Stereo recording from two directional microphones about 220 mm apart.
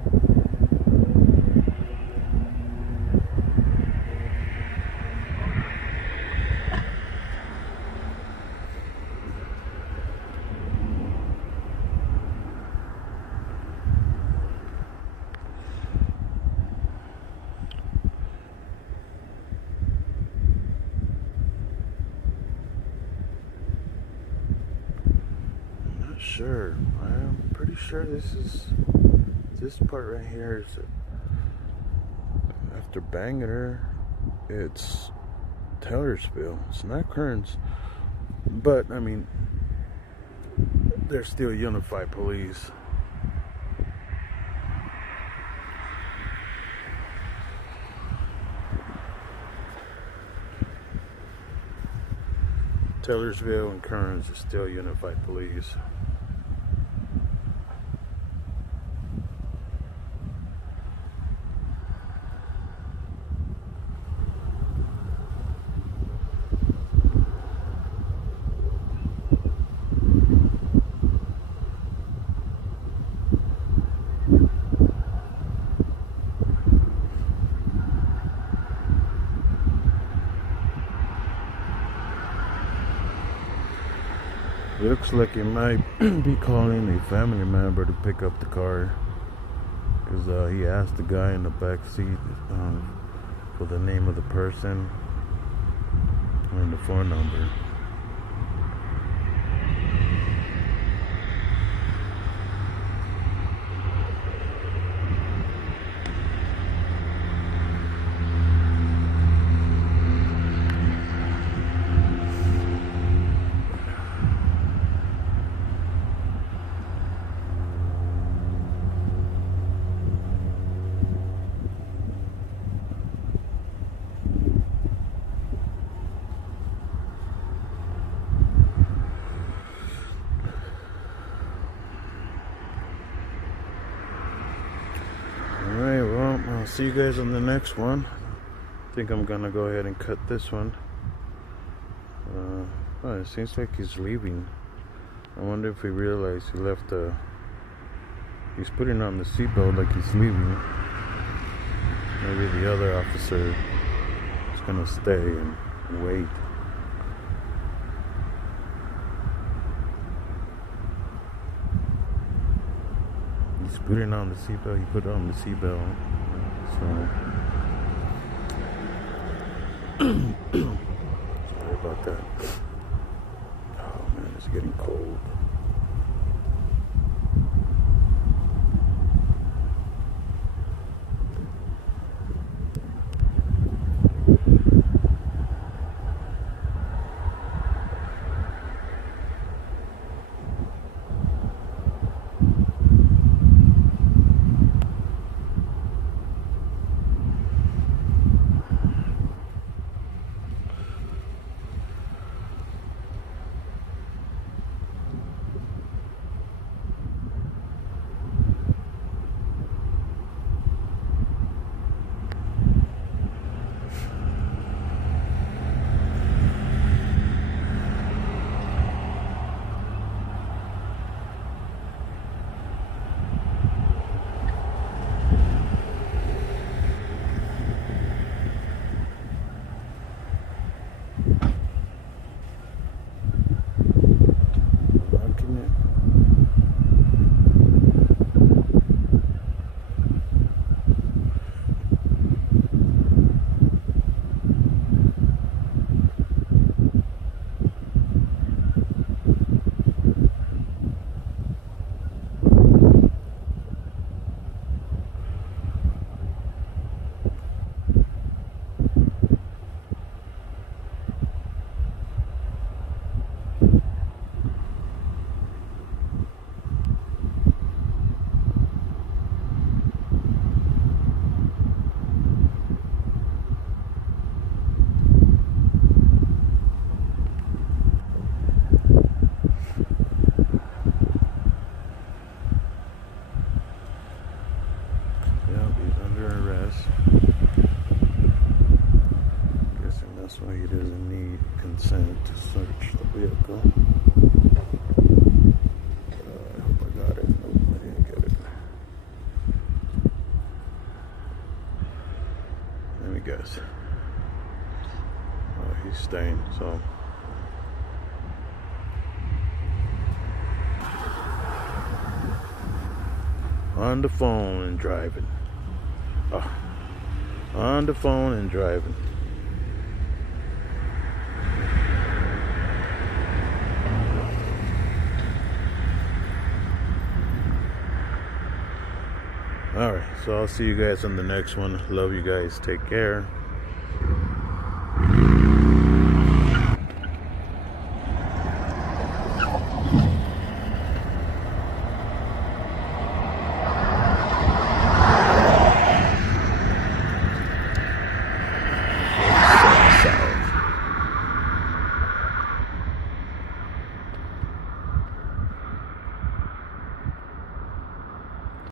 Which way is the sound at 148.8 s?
10° left (ahead or behind).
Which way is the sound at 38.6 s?
15° left (ahead or behind).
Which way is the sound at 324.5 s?
50° left (ahead or behind).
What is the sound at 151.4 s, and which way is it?
Vehicle, 50° left (ahead or behind).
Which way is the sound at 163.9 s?
10° left (ahead or behind).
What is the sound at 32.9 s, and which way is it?
Speech, 15° left (ahead or behind).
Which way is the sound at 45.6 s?
55° left (ahead or behind).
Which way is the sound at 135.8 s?
10° left (ahead or behind).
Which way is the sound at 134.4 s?
45° left (ahead or behind).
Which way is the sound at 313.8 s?
10° left (ahead or behind).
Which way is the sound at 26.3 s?
5° left (ahead or behind).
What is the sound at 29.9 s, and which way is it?
Speech, centre (ahead or behind).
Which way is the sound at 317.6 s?
5° left (ahead or behind).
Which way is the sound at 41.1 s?
15° left (ahead or behind).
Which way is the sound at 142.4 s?
5° left (ahead or behind).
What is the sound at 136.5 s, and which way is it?
Vehicle, 10° left (ahead or behind).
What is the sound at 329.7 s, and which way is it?
Speech, 5° left (ahead or behind).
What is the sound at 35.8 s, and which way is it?
Speech, 15° left (ahead or behind).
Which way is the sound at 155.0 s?
5° left (ahead or behind).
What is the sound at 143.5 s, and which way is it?
Speech, 5° left (ahead or behind).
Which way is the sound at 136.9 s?
20° left (ahead or behind).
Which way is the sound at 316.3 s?
10° left (ahead or behind).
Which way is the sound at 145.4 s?
10° left (ahead or behind).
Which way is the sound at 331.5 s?
25° left (ahead or behind).